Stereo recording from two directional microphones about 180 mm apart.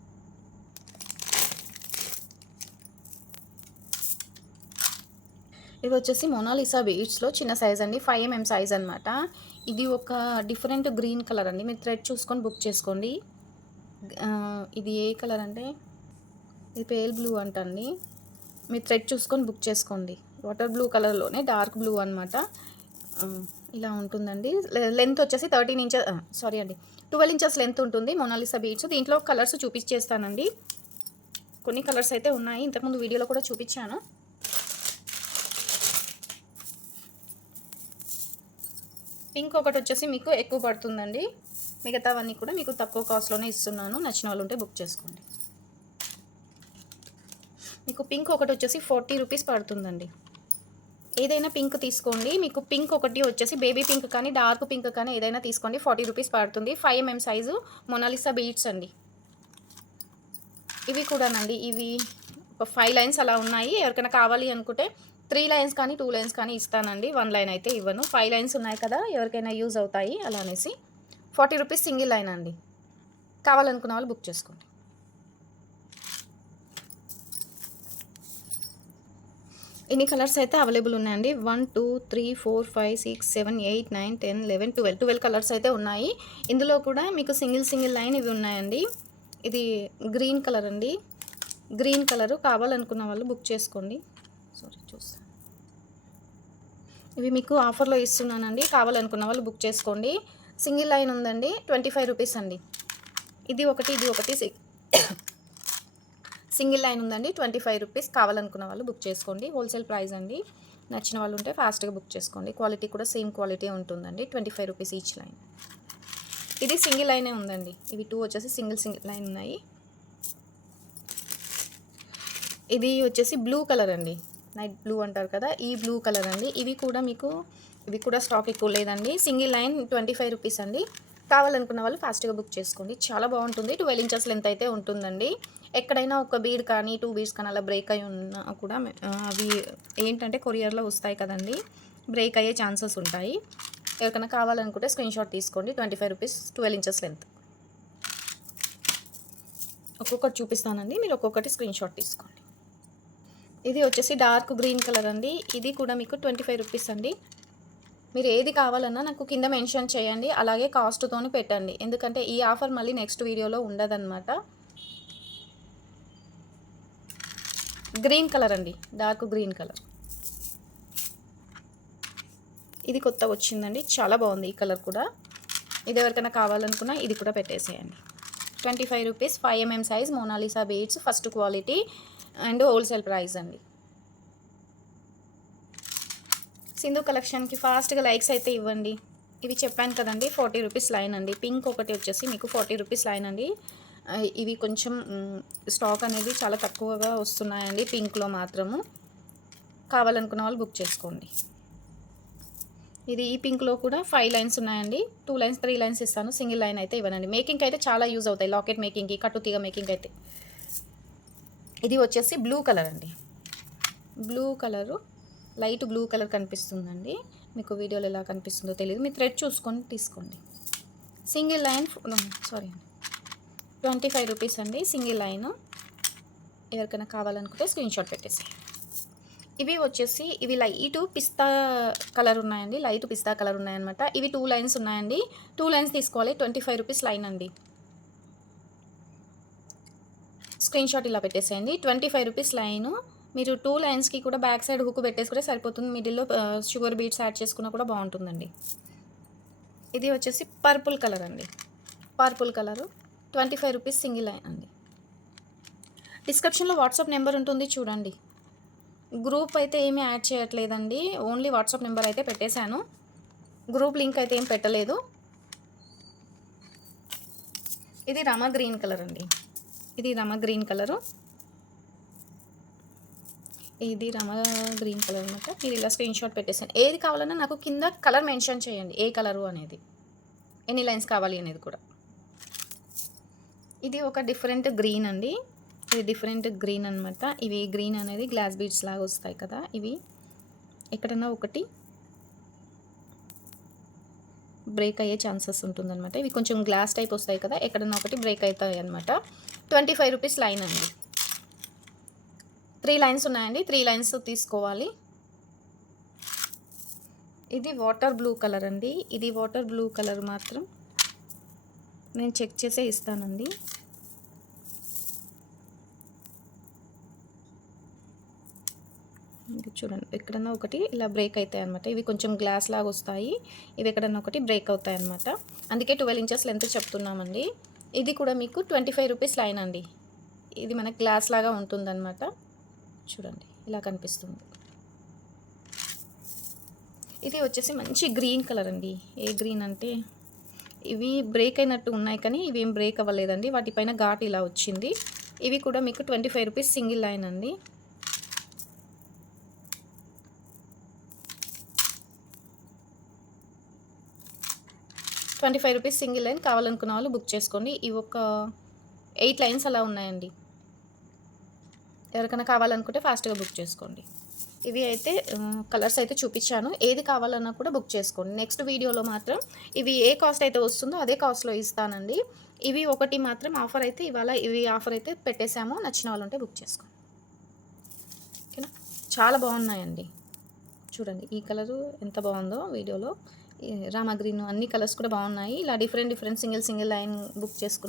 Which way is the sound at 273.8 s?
30° left (ahead or behind).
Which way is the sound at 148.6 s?
40° left (ahead or behind).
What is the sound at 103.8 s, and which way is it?
Speech, 10° left (ahead or behind).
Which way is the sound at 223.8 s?
25° left (ahead or behind).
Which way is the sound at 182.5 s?
30° left (ahead or behind).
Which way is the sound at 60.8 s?
25° left (ahead or behind).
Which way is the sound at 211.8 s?
50° left (ahead or behind).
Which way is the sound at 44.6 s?
15° left (ahead or behind).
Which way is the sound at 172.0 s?
25° left (ahead or behind).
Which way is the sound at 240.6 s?
25° left (ahead or behind).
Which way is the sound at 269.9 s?
30° left (ahead or behind).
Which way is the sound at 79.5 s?
25° left (ahead or behind).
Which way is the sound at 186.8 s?
35° left (ahead or behind).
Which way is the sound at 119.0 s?
35° left (ahead or behind).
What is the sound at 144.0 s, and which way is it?
Speech, 25° left (ahead or behind).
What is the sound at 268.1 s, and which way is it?
A woman's voice, 55° left (ahead or behind).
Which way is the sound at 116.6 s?
35° left (ahead or behind).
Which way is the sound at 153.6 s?
25° left (ahead or behind).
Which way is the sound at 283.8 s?
55° left (ahead or behind).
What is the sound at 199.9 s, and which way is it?
A woman's voice, 25° left (ahead or behind).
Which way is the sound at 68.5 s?
15° left (ahead or behind).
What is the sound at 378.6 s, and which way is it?
Speech, 25° left (ahead or behind).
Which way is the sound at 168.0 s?
30° left (ahead or behind).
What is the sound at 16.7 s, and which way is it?
A woman's voice, 20° left (ahead or behind).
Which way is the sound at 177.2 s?
40° left (ahead or behind).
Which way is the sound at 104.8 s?
10° left (ahead or behind).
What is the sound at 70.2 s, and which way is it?
A woman's voice, 20° left (ahead or behind).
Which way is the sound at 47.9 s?
35° left (ahead or behind).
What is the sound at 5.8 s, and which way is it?
A woman's voice, 20° left (ahead or behind).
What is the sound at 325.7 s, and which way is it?
Speech, 25° left (ahead or behind).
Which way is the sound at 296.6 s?
30° left (ahead or behind).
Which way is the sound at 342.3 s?
30° left (ahead or behind).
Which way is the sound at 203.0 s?
40° left (ahead or behind).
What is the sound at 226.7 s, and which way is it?
A woman's voice, 25° left (ahead or behind).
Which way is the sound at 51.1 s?
30° left (ahead or behind).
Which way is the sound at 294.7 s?
30° left (ahead or behind).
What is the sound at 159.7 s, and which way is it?
A woman's voice, 25° left (ahead or behind).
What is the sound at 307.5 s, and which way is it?
A woman's voice, 55° left (ahead or behind).